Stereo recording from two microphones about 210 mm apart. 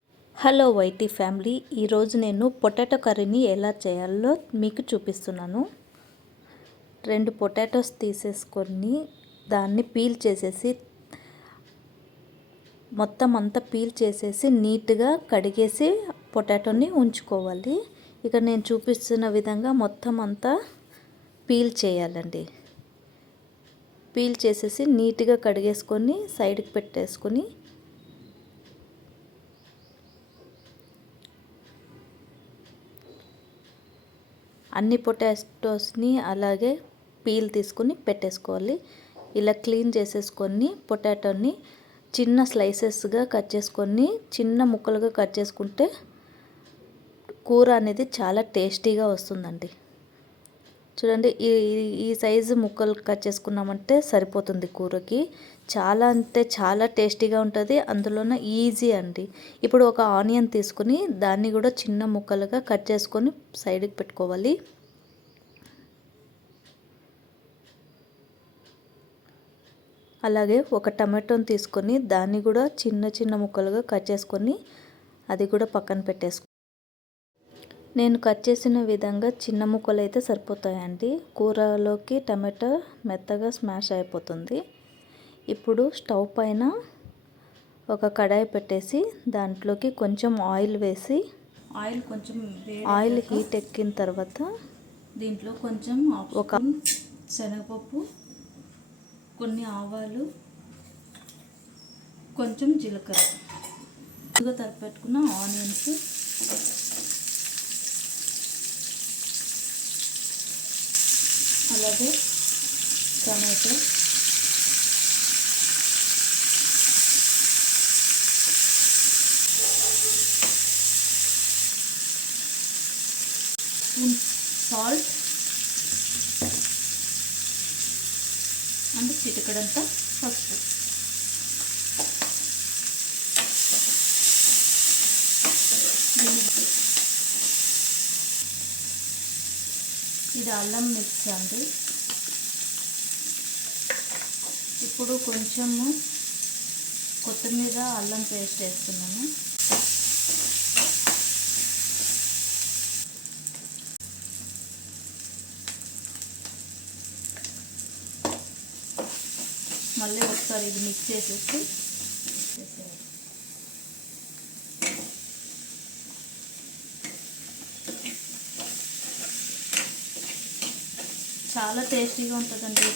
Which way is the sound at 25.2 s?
Centre (ahead or behind).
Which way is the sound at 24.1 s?
Centre (ahead or behind).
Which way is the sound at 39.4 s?
Centre (ahead or behind).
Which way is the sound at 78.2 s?
20° left (ahead or behind).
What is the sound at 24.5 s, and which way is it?
A woman's voice, 20° left (ahead or behind).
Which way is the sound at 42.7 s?
20° left (ahead or behind).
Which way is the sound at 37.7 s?
15° left (ahead or behind).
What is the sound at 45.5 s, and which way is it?
A woman's voice, 20° left (ahead or behind).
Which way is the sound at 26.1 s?
20° left (ahead or behind).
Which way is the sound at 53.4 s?
15° left (ahead or behind).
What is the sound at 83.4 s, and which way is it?
Speech, 25° left (ahead or behind).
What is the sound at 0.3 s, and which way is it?
A woman's voice, 25° left (ahead or behind).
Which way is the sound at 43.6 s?
20° left (ahead or behind).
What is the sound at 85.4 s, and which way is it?
Speech, 20° left (ahead or behind).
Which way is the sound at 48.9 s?
15° left (ahead or behind).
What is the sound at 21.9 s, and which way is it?
A woman's voice, centre (ahead or behind).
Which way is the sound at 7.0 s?
20° left (ahead or behind).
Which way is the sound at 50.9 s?
Centre (ahead or behind).